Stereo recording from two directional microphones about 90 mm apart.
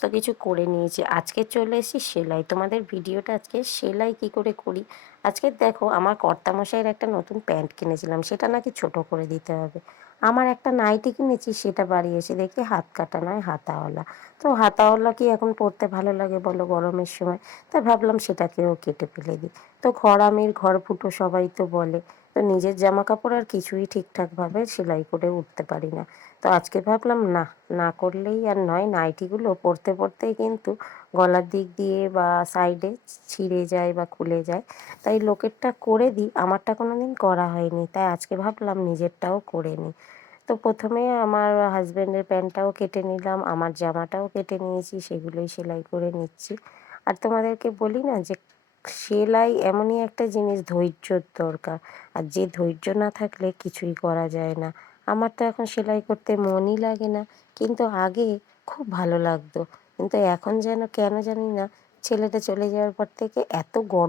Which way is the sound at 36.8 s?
40° left (ahead or behind).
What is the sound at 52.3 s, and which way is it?
A woman's voice, 15° left (ahead or behind).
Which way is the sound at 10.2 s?
30° left (ahead or behind).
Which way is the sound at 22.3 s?
30° left (ahead or behind).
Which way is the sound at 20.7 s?
50° left (ahead or behind).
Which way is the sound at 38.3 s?
35° left (ahead or behind).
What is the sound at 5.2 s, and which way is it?
Speech, 35° left (ahead or behind).